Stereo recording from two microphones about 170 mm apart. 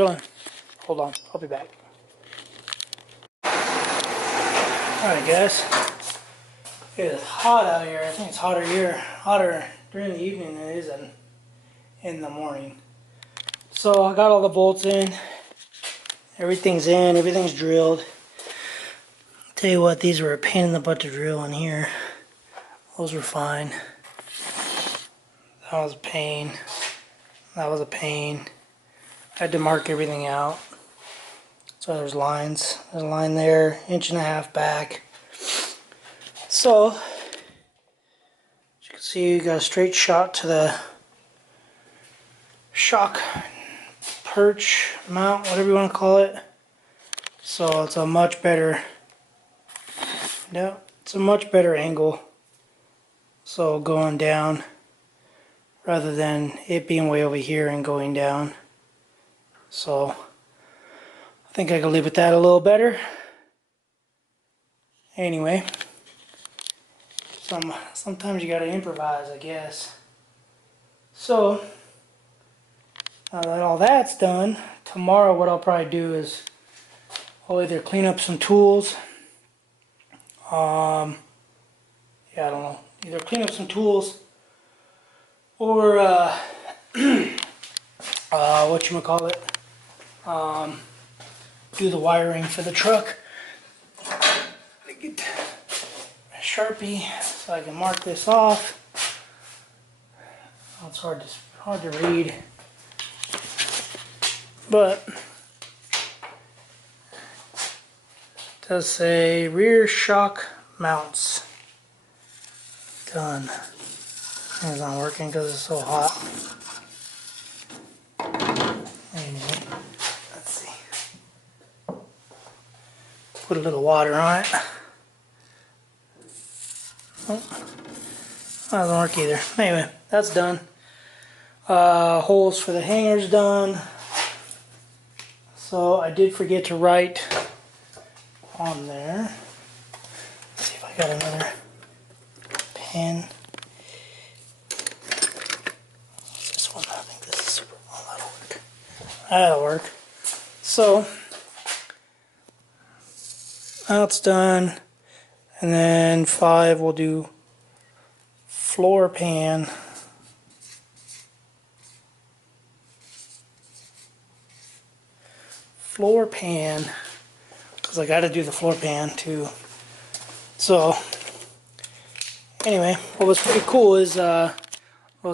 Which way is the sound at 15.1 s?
5° right (ahead or behind).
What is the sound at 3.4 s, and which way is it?
Vehicle, 5° left (ahead or behind).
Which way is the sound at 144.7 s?
5° left (ahead or behind).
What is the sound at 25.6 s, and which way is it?
Speech, centre (ahead or behind).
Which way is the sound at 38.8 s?
Centre (ahead or behind).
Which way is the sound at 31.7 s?
Centre (ahead or behind).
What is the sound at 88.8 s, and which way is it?
Speech, 10° right (ahead or behind).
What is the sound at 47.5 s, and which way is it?
Speech, centre (ahead or behind).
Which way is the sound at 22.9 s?
Centre (ahead or behind).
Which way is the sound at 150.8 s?
Centre (ahead or behind).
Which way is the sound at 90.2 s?
Centre (ahead or behind).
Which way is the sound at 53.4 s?
Centre (ahead or behind).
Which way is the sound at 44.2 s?
Centre (ahead or behind).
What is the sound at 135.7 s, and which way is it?
Speech, 5° left (ahead or behind).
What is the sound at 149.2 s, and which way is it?
Speech, 10° left (ahead or behind).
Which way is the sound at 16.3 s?
5° right (ahead or behind).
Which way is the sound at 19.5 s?
5° right (ahead or behind).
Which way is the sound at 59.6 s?
Centre (ahead or behind).